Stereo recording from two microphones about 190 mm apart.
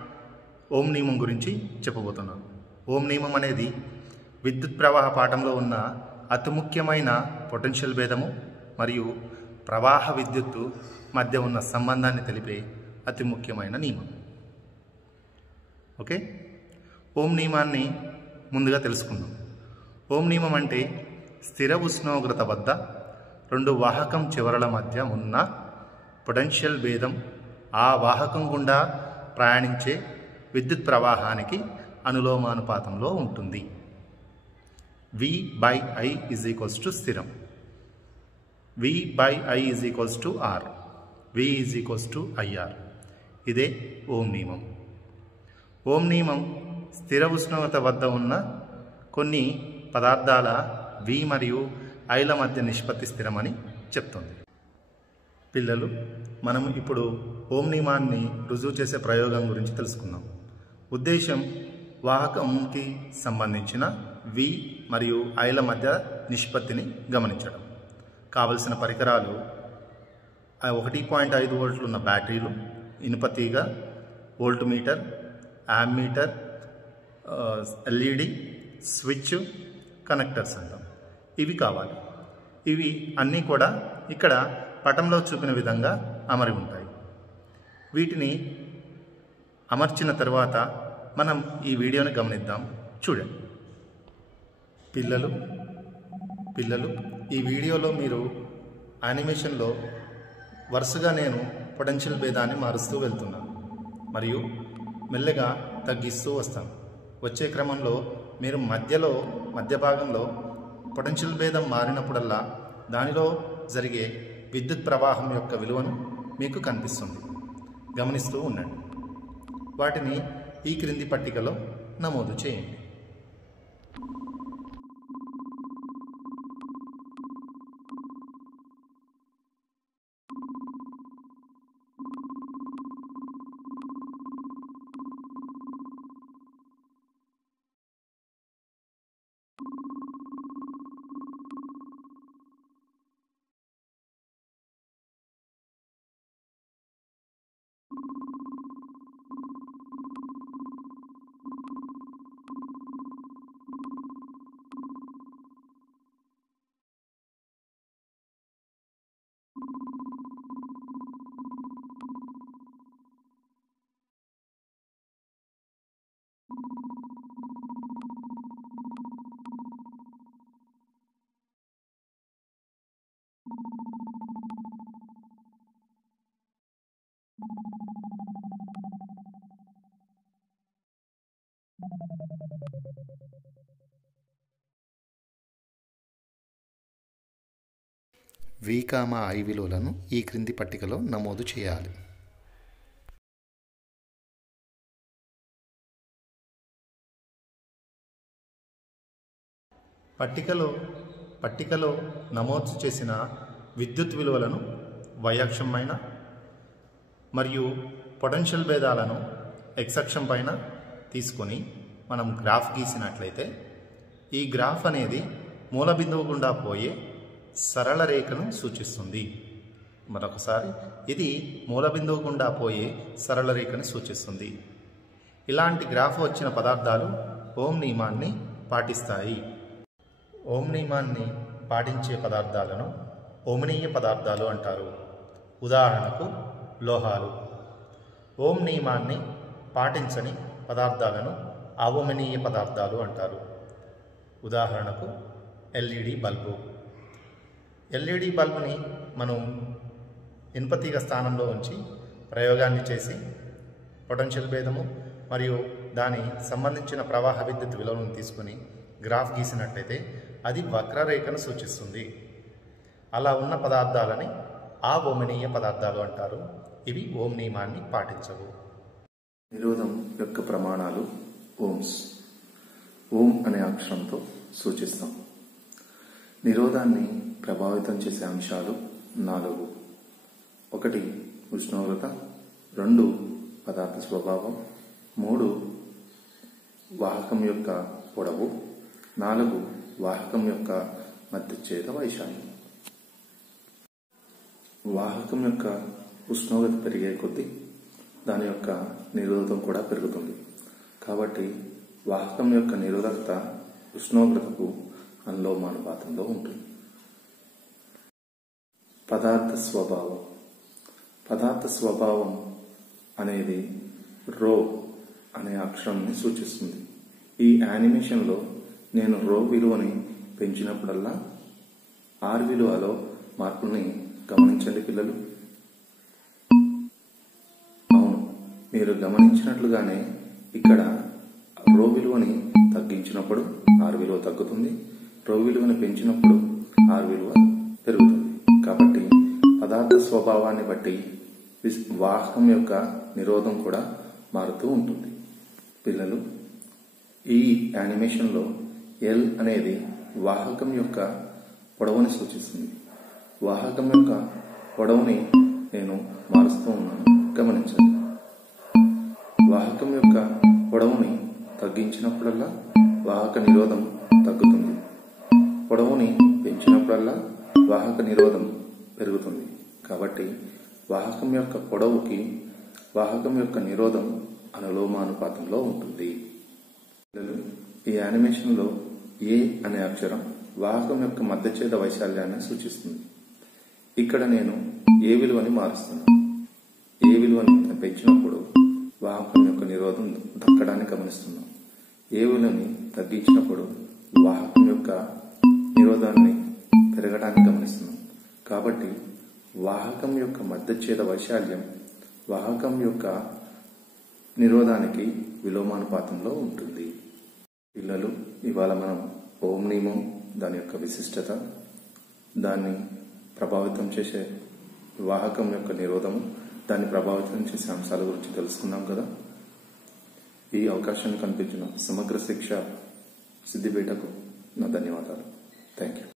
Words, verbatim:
ఓం నియమం గురించి చెప్పబోతున్నాను. ఓం నియమం అనేది విద్యుత్ ప్రవాహ పాఠంలో ఉన్న అతి ముఖ్యమైన పొటెన్షియల్ భేదము మరియు ప్రవాహ విద్యుత్తు మధ్య ఉన్న సంబంధాన్ని తెలిపే అతి ముఖ్యమైన నియమం. ఓకే, ఓం నియమాన్ని ముందుగా తెలుసుకుందాం. ఓం నియమం అంటే స్థిర ఉష్ణోగ్రత వద్ద రెండు వాహకం చివరల మధ్య ఉన్న పొటెన్షియల్ భేదం ఆ వాహకం గుండా ప్రయాణించే విద్యుత్ ప్రవాహానికి అనులోమానుపాతంలో ఉంటుంది. వి by I is equals to స్థిరం. వి by I is equals to are. We is equals to IR. ఇదే ఓం నియమం. ఓం నియమం స్థిర ఉష్ణోగ్రత వద్ద ఉన్న కొన్ని పదార్థాల వి మరియు ఐల మధ్య నిష్పత్తి స్థిరమని చెప్తుంది. పిల్లలు, మనం ఇప్పుడు ఓం నియమాన్ని రుజువు చేసే ప్రయోగం గురించి తెలుసుకుందాం. ఉద్దేశం వాహకంకి సంబంధించిన వి మరియు ఐల మధ్య నిష్పత్తిని గమనించడం. కావలసిన పరికరాలు ఒకటి పాయింట్ ఐదు వోల్ట్లు ఉన్న బ్యాటరీలు, ఇనుప తీగ, volt meter, yam metre, LED, switch, connectors అంటాం. ఇవి కావాలి. ఇవి అన్నీ కూడా ఇక్కడ పటంలో చూపిన విధంగా అమరి ఉంటాయి. వీటిని అమర్చిన తర్వాత మనం ఈ వీడియోని గమనిద్దాం. చూడండి పిల్లలు పిల్లలు ఈ వీడియోలో మీరు యానిమేషన్లో వరుసగా నేను పొటెన్షియల్ భేదాన్ని మారుస్తూ వెళ్తున్నాను మరియు మెల్లగా తగ్గిస్తూ వస్తాను. వచ్చే క్రమంలో మీరు మధ్యలో మధ్య భాగంలో పొటెన్షియల్ భేదం మారినప్పుడల్లా దానిలో జరిగే విద్యుత్ ప్రవాహం యొక్క విలువను మీకు కనిపిస్తుంది. గమనిస్తూ ఉండండి. వాటిని ఈ క్రింది పట్టికలో నమోదు చేయండి. వి కామా ఐ విలువలను ఈ క్రింది పట్టికలో నమోదు చేయాలి. పట్టికలో పట్టికలో నమోదు చేసిన విద్యుత్ విలువలను వై అక్షం పైన మరియు పొటెన్షియల్ భేదాలను ఎక్స్ అక్షం పైన తీసుకొని మనం గ్రాఫ్ గీసినట్లయితే ఈ గ్రాఫ్ అనేది మూల బిందువు గుండా పోయే సరళ రేఖను సూచిస్తుంది. మరొకసారి ఇది మూల బిందువు గుండా పోయే సరళ రేఖని సూచిస్తుంది. ఇలాంటి గ్రాఫ్ వచ్చిన పదార్థాలు ఓం నియమాన్ని పాటిస్తాయి. ఓం నియమాన్ని పాటించే పదార్థాలను ఓమనీయ పదార్థాలు అంటారు. ఉదాహరణకు లోహాలు. ఓం నియమాన్ని పాటించని పదార్థాలను అవోమనీయ పదార్థాలు అంటారు. ఉదాహరణకు ఎల్ఈడి బల్బు. ఎల్ఈడి బల్బుని మనం ఇనుపతీగ స్థానంలో ఉంచి ప్రయోగాన్ని చేసి పొటెన్షియల్ భేదము మరియు దాని సంబంధించిన ప్రవాహ విద్యుత్ విలువలను తీసుకుని గ్రాఫ్ గీసినట్టయితే అది వక్రరేఖను సూచిస్తుంది. అలా ఉన్న పదార్థాలని అవోమనీయ పదార్థాలు అంటారు. ఇవి ఓం నియమాన్ని పాటించవు. నిరోధం యొక్క ప్రమాణాలు ఓమ్స్. ఓం అనే అక్షరంతో సూచిస్తాం. నిరోధాన్ని ప్రభావితం చేసే అంశాలు నాలుగు. ఒకటి ఉష్ణోగ్రత, రెండు పదార్థ స్వభావం, మూడు వాహకం యొక్క పొడవు, నాలుగు వాహకం యొక్క మధ్యఛేద వైశాల్యం. వాహకం యొక్క ఉష్ణోగ్రత పెరిగే కొద్దీ దాని యొక్క నిరోధం కూడా పెరుగుతుంది. కాబట్టి వాహకం యొక్క నిరోధకత ఉష్ణోగ్రతకు అనులోమానుపాతంలో ఉంటుంది. పదార్థ స్వభావం. పదార్థ స్వభావం అనేది రో అనే అక్షరాన్ని సూచిస్తుంది. ఈ యానిమేషన్లో నేను రో విలువని పెంచినప్పుడల్లా ఆర్ విలువలో మార్పుల్ని గమనించండి పిల్లలు. అవును, మీరు గమనించినట్లుగానే ఇక్కడ రో విలువని తగ్గించినప్పుడు ఆర్ విలువ తగ్గుతుంది, రో విలువని పెంచినప్పుడు ఆర్ విలువ పెరుగుతుంది. కాబట్టి పదార్థ స్వభావాన్ని బట్టి వాహకం యొక్క నిరోధం కూడా మారుతూ ఉంటుంది. పిల్లలు, ఈ యానిమేషన్లో ఎల్ అనేది వాహకం యొక్క పొడవుని సూచిస్తుంది. వాహకం యొక్క పొడవుని నేను మారుస్తూ ఉన్నాను, గమనించండి. వాహకం యొక్క పొడవుని తగ్గించినప్పుడల్లా వాహక నిరోధం తగ్గుతుంది, పొడవుని పెంచినప్పుడల్లా వాహక నిరోధం పెరుగుతుంది. కాబట్టి వాహకం యొక్క పొడవుకి వాహకం యొక్క నిరోధం అనులోమానుపాతంలో ఉంటుంది. ఈ యానిమేషన్లో ఏ అనే అక్షరం వాహకం యొక్క మధ్యఛేద వైశాల్యాన్ని సూచిస్తుంది. ఇక్కడ నేను ఏ విలువని మారుస్తున్నాను. ఏ విలువని పెంచినప్పుడు వాహకం యొక్క నిరోధం దక్కడాన్ని గమనిస్తున్నాం. ఏ విలువని తగ్గించినప్పుడు వాహకం యొక్క నిరోధాన్ని పెరగడాన్ని గమనిస్తున్నాం. కాబట్టి వాహకం యొక్క మధ్యఛేద వైశాల్యం వాహకం యొక్క నిరోధానికి విలోమానుపాతంలో ఉంటుంది. పిల్లలు, ఇవాళ మనం ఓం నియమం, దాని యొక్క విశిష్టత, దాన్ని ప్రభావితం చేసే వాహకం యొక్క నిరోధము, దాన్ని ప్రభావితం చేసే అంశాల గురించి తెలుసుకున్నాం కదా. ఈ అవకాశాన్ని కల్పించిన సమగ్ర శిక్ష సిద్దిపేటకు నా ధన్యవాదాలు. Thank you.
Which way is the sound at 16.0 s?
10° left (ahead or behind).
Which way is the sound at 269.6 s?
10° right (ahead or behind).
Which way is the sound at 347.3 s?
10° right (ahead or behind).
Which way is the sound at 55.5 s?
10° left (ahead or behind).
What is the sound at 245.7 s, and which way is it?
A man's voice, 10° left (ahead or behind).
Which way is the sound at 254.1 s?
10° left (ahead or behind).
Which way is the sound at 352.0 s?
10° right (ahead or behind).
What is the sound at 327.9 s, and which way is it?
Music, centre (ahead or behind).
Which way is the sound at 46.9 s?
10° left (ahead or behind).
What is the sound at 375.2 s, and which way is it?
A man's voice, 10° right (ahead or behind).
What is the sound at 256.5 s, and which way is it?
A man's voice, 10° left (ahead or behind).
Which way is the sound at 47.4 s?
10° left (ahead or behind).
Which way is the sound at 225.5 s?
10° left (ahead or behind).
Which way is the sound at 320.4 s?
10° right (ahead or behind).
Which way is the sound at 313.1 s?
10° right (ahead or behind).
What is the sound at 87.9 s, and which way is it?
A man's voice, 10° left (ahead or behind).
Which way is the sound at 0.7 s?
10° left (ahead or behind).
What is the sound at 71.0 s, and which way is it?
A man's voice, 15° left (ahead or behind).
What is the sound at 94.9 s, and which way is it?
A man's voice, 10° left (ahead or behind).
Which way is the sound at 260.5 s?
10° left (ahead or behind).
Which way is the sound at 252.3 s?
10° left (ahead or behind).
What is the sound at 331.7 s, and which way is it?
Music, centre (ahead or behind).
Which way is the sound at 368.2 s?
Centre (ahead or behind).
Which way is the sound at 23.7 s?
10° left (ahead or behind).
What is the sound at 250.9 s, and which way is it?
A man's voice, 10° left (ahead or behind).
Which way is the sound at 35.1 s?
10° left (ahead or behind).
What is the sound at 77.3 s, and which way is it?
A man's voice, 10° left (ahead or behind).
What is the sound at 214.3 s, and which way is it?
A man's voice, 10° left (ahead or behind).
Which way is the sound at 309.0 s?
10° right (ahead or behind).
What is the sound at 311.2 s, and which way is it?
A man's voice, 10° right (ahead or behind).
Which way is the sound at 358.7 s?
Centre (ahead or behind).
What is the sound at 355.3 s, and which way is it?
Music, centre (ahead or behind).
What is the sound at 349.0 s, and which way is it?
A man's voice, 10° right (ahead or behind).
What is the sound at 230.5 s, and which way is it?
A man's voice, 15° left (ahead or behind).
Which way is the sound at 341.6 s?
10° right (ahead or behind).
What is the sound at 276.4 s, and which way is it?
A man's voice, 10° right (ahead or behind).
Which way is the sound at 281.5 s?
10° right (ahead or behind).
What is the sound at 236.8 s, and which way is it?
A man's voice, 10° left (ahead or behind).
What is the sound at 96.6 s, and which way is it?
A man's voice, 15° left (ahead or behind).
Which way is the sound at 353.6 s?
5° right (ahead or behind).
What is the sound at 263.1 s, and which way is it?
A man's voice, 10° left (ahead or behind).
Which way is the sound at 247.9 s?
10° left (ahead or behind).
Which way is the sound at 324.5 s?
10° right (ahead or behind).